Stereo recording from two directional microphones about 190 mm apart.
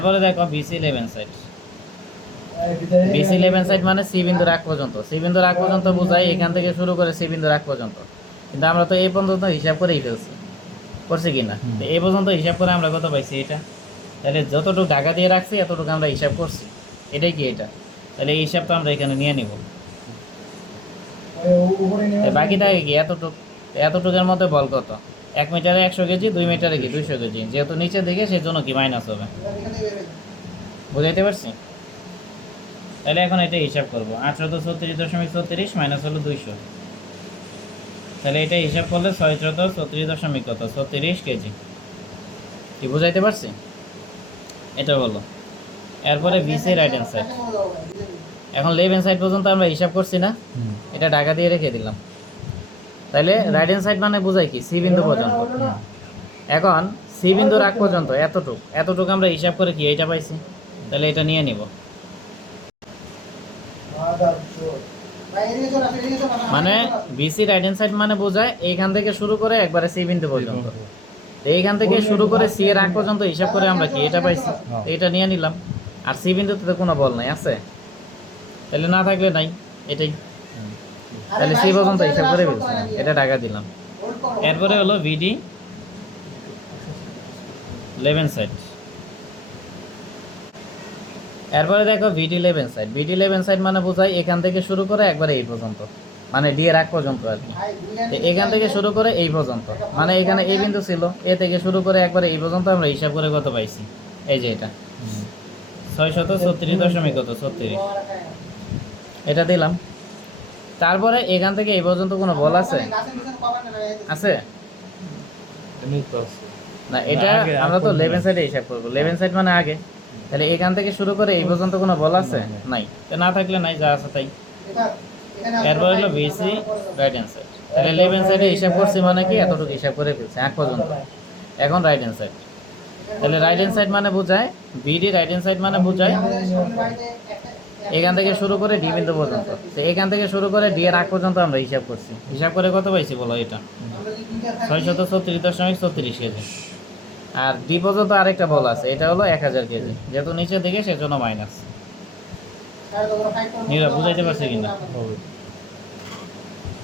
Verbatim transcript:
বলে দেখো BC eleven side, BC eleven side মানে সি বিন্দুর আগ পর্যন্ত, সি বিন্দুর আগ পর্যন্ত বোঝাই এখান থেকে শুরু করে সি বিন্দুর আগ পর্যন্ত। কিন্তু আমরা তো এই পর্যন্ত হিসাব করেই ফেলছি, করছি কিনা? এই পর্যন্ত হিসাব করে আমরা কত পাইছি এটা, তাহলে যতটুকু ঢাকা দিয়ে রাখছি এতটুকু আমরা হিসাব করছি, এটাই কি এটা? তাহলে এই হিসাবটা আমরা এখানে নিয়ে নিব। বাকি থাকে কি এতটুকু, এতটুকুর মধ্যে বল কত? এক মিটারে একশো কেজি, দুই মিটারে কি দুইশো কেজি, যেহেতু নিচে দিকে সেই জন্য কি মাইনাস হবে, বুঝাইতে পারছি? তাহলে এখন এটা হিসাব করবো, আটশো ছত্রিশ দশমিক ছত্রিশ মাইনাস হলো দুইশো, তাহলে এটা হিসাব করলে ছয়শত ছত্রিশ দশমিক কত ছত্রিশ কেজি, কি বুঝাইতে পারছি? এটা হলো। এরপরে বিসি রাইট হ্যান্ড সাইড, এখন লেফট হ্যান্ড সাইড পর্যন্ত আমরা হিসাব করছি না, এটা ঢাকা দিয়ে রেখে দিলাম। তাহলে রাইট হ্যান্ড সাইড মানে বোঝাই কি সি বিন্দু পর্যন্ত। এখন সি বিন্দুর আগ পর্যন্ত এতটুক, এতটুকু আমরা হিসাব করে কি এইটা পাইছি, তাহলে এটা নিয়ে নিব। মানে বিসি রাইট হ্যান্ড সাইড মানে বোঝায় এইখান থেকে শুরু করে একবারে সি বিন্দু পর্যন্ত, এইখান থেকে শুরু করে সি এর আগ পর্যন্ত হিসাব করে আমরা কি এটা পাইছি, এটা নিয়ে নিলাম। আর সি বিন্দুতে তো কোনো বল নাই, আছে? তাহলে না থাকলে নাই, এটাই। তাহলে সি পর্যন্ত হিসাব করে ফেলছি, এটা ঢাকা দিলাম। এরপরে হলো ভিডি লেভেন সাইড, এরপরে দেখো ভিডি লেভেন সাইড, ভিডি লেভেন সাইড মানে বোঝায় এখান থেকে শুরু করে একবারে এই পর্যন্ত, মানে ডি এর আগ পর্যন্ত আর কি। এখান থেকে শুরু করে এই পর্যন্ত, মানে এখানে এই বিন্দু ছিল, এ থেকে শুরু করে একবারে এই পর্যন্ত আমরা হিসাব করে কত পাইছি, এই যে এটা ছয়শত ছত্রিশ দশমিক কত ছত্রিশ, এটা দিলাম। তারপরে এখান থেকে এই পর্যন্ত কোনো বল আছে? আছে না, এটা আমরা তো লেভেন সাইডে হিসাব করবো, লেভেন সাইড মানে আগে। তাহলে এখান থেকে শুরু করে এই পর্যন্ত কোনো বল আছে? নাই, তো না থাকলে নাই, যা আছে তাই। এরপর হলো বিসি রাইট হ্যান্ড সাইড, তাহলে লেফট হ্যান্ড সাইডে হিসাব করছি মানে কি এতটুকু হিসাব করে ফেলছি আগ পর্যন্ত। এখন রাইট হ্যান্ড সাইড, তাহলে রাইট হ্যান্ড সাইড মানে বোঝায় বিডি রাইট হ্যান্ড সাইড মানে বোঝায় এখান থেকে শুরু করে ডি বিন্দু পর্যন্ত, তো এখান থেকে শুরু করে ডি এর আগ পর্যন্ত আমরা হিসাব করছি, হিসাব করে কত পাইছি বলো এটা ছয়শত ছত্রিশ দশমিক ছত্রিশ কেজি। আর ডি পর্যন্ত আরেকটা বল আছে, এটা হলো এক হাজার কেজি, যেহেতু নিচে দিকে সেজন্য মাইনাস। বুঝাইতে পারছি কিনা?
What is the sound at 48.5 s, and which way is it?
Speech, 30° left (ahead or behind).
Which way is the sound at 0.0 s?
35° left (ahead or behind).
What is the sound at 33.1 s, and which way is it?
Speech, 40° left (ahead or behind).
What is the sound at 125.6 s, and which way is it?
Speech, 30° left (ahead or behind).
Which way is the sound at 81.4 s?
20° left (ahead or behind).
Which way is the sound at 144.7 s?
30° left (ahead or behind).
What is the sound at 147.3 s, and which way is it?
Speech, 20° left (ahead or behind).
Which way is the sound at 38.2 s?
35° left (ahead or behind).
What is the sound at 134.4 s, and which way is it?
A man's voice, 25° left (ahead or behind).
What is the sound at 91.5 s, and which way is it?
A man's voice, 25° left (ahead or behind).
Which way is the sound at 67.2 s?
25° left (ahead or behind).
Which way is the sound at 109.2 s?
25° left (ahead or behind).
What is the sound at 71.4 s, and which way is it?
A woman's voice, 20° left (ahead or behind).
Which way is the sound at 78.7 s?
30° left (ahead or behind).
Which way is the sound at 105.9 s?
30° left (ahead or behind).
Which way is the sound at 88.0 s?
35° left (ahead or behind).